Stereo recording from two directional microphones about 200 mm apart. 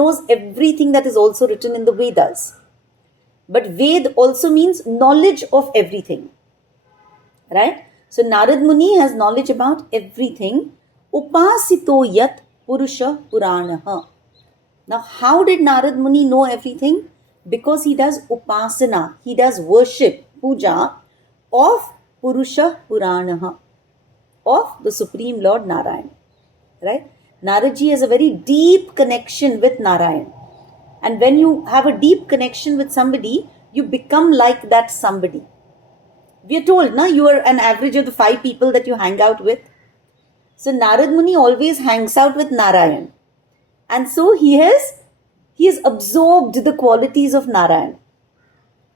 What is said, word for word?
knows everything that is also written in the Vedas. But Ved also means knowledge of everything. Right? So Narad Muni has knowledge about everything. Upasito yat Purusha Puranaha. Now, how did Narad Muni know everything? Because he does upasana, he does worship, puja of Purusha Puranaha, of the Supreme Lord Narayan. Right? Naradji has a very deep connection with Narayan. And when you have a deep connection with somebody, you become like that somebody. We are told, na, you are an average of the five people that you hang out with. So Narad Muni always hangs out with Narayan. And so he has, he has absorbed the qualities of Narayan.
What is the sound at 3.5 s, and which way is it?
A woman's voice, 20° right (ahead or behind).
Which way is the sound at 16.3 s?
20° right (ahead or behind).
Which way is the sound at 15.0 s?
25° right (ahead or behind).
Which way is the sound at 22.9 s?
25° right (ahead or behind).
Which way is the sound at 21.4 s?
20° right (ahead or behind).